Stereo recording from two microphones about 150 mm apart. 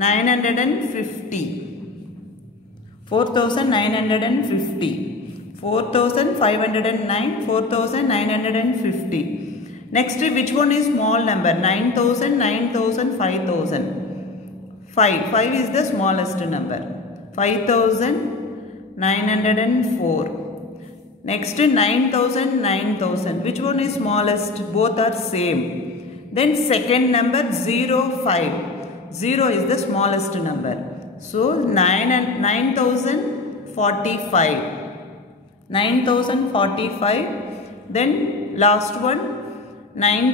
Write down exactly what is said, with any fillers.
nine hundred fifty. four thousand nine hundred fifty. four thousand five hundred nine. four thousand nine hundred fifty. Next, which one is small number? nine thousand, nine thousand, five thousand. five. five is the smallest number. five thousand nine hundred four. Next, nine thousand, nine thousand. Which one is smallest? Both are same. Then second number zero five. zero is the smallest number. So nine and nine thousand forty-five. nine thousand forty-five. Then last one nine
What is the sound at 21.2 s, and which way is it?
A woman's voice, 45° left (ahead or behind).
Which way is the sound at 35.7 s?
35° left (ahead or behind).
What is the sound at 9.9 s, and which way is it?
A man's voice, 50° left (ahead or behind).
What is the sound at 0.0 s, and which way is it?
A woman's voice, 55° left (ahead or behind).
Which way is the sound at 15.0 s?
45° left (ahead or behind).